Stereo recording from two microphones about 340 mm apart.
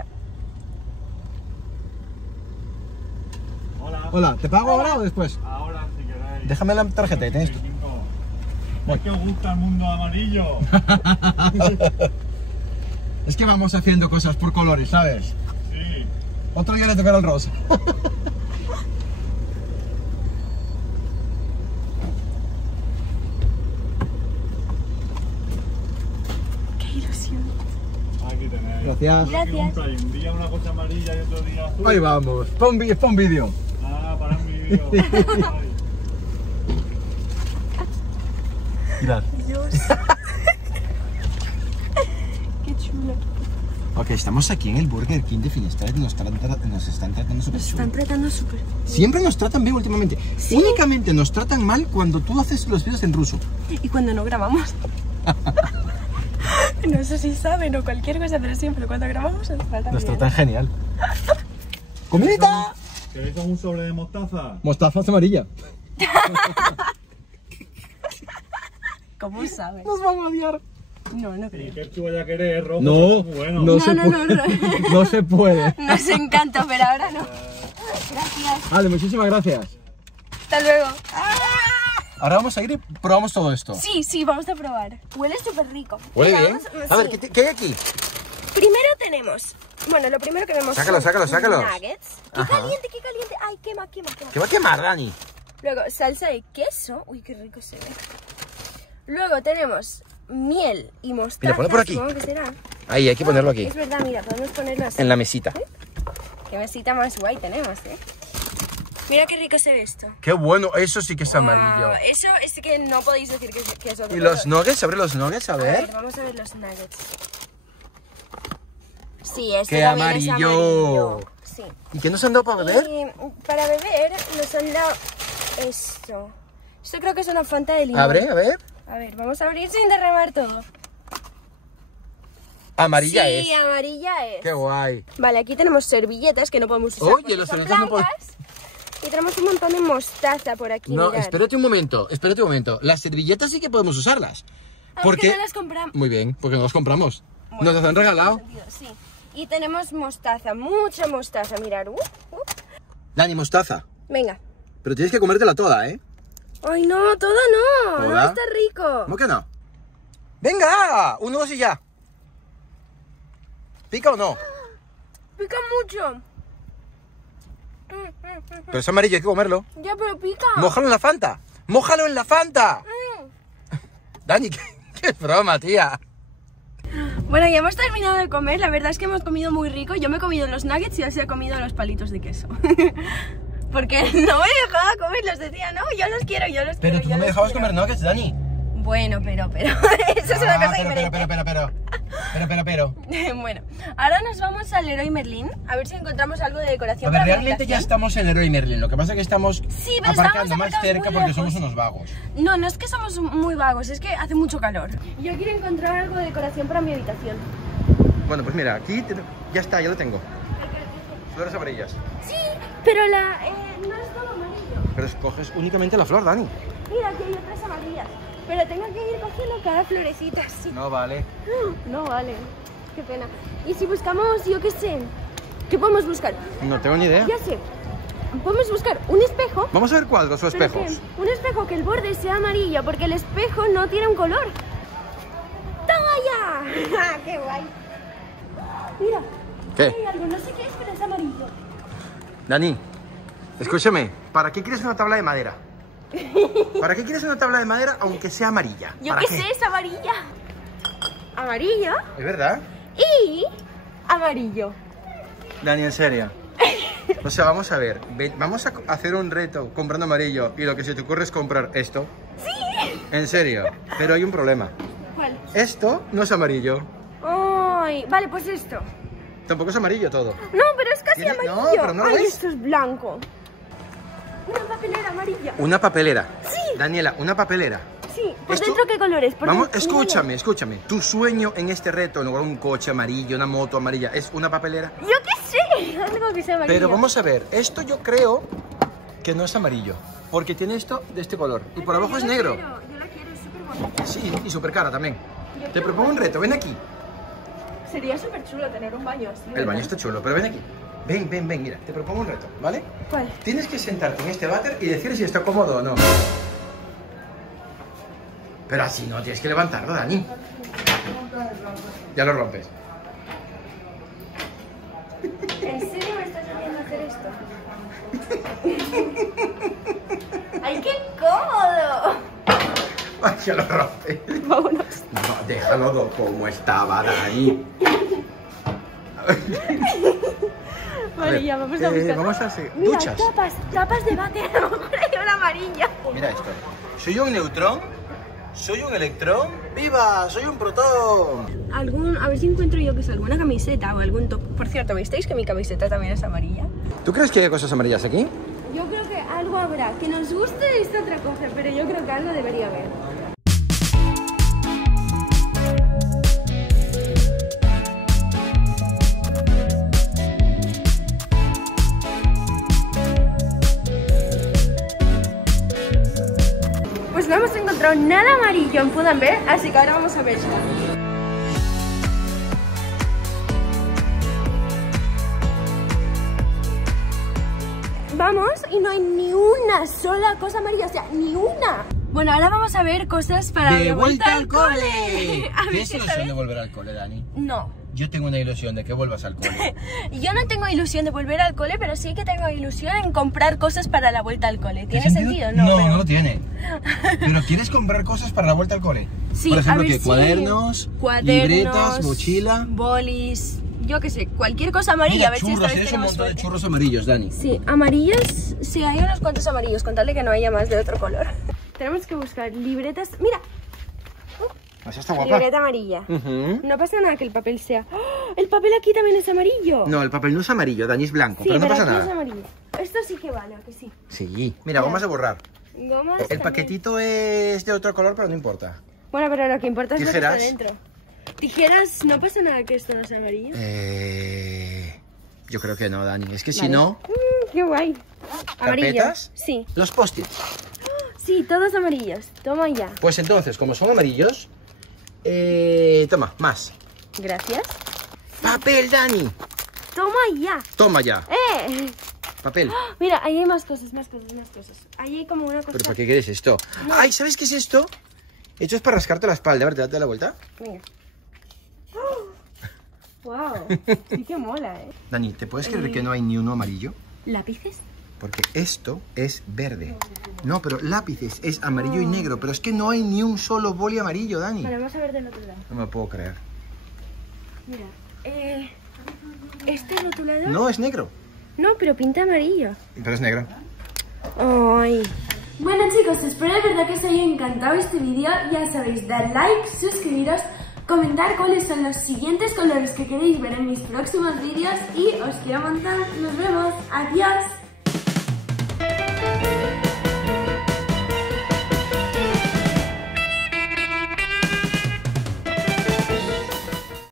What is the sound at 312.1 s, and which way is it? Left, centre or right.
A man's voice, centre.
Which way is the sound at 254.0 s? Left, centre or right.
Centre.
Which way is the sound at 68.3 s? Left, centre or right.
Centre.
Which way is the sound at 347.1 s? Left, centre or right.
Centre.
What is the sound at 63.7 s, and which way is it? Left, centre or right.
Speech, centre.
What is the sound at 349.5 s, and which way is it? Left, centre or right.
A woman's voice, centre.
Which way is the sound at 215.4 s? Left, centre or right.
Right.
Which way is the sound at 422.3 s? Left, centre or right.
Centre.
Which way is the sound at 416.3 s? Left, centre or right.
Centre.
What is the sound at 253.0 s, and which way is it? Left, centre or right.
Speech, centre.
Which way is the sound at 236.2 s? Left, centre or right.
Centre.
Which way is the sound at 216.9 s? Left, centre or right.
Centre.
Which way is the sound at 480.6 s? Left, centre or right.
Centre.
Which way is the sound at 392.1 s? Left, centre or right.
Centre.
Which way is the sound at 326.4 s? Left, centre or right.
Centre.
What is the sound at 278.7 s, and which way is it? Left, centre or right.
Speech, centre.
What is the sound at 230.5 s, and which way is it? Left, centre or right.
Speech, centre.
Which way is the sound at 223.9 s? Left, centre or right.
Centre.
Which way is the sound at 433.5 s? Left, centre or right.
Centre.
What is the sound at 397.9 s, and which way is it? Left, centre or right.
Speech, centre.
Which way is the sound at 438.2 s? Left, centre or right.
Centre.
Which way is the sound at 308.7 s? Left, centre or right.
Centre.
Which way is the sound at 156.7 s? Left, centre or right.
Centre.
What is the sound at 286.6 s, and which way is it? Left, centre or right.
Speech, centre.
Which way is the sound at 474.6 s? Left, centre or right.
Right.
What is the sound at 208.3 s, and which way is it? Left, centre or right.
Speech, centre.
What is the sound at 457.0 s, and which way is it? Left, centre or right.
Speech, centre.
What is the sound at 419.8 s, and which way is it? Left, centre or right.
Speech, centre.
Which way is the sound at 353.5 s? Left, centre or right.
Centre.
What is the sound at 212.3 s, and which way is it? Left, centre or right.
Speech, right.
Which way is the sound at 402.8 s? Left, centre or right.
Centre.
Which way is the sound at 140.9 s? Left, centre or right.
Centre.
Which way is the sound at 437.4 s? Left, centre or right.
Centre.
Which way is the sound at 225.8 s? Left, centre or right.
Centre.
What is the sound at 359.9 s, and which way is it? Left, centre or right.
Music, centre.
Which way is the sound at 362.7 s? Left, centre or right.
Centre.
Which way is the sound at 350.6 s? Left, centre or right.
Right.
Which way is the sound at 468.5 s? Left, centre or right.
Centre.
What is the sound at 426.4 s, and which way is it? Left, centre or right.
Speech, centre.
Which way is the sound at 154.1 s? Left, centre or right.
Centre.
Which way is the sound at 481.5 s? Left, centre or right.
Right.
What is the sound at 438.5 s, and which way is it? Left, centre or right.
Speech, right.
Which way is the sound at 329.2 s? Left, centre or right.
Centre.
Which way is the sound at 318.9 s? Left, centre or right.
Centre.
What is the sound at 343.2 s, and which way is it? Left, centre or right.
A woman's voice, centre.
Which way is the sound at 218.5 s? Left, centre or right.
Centre.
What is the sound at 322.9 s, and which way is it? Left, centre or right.
A woman's voice, centre.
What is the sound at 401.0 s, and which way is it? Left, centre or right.
Speech, centre.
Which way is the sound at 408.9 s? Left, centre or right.
Centre.